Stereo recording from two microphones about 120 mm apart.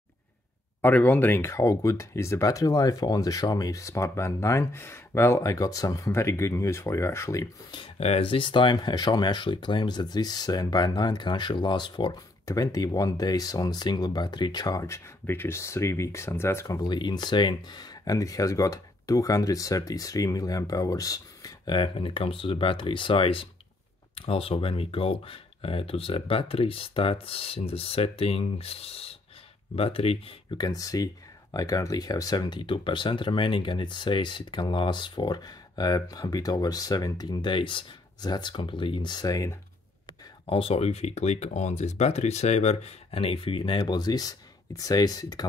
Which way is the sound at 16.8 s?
40° left (ahead or behind).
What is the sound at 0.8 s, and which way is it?
Speech, 15° left (ahead or behind).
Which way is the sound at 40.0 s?
45° left (ahead or behind).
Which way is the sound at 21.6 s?
45° left (ahead or behind).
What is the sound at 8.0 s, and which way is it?
Speech, 55° left (ahead or behind).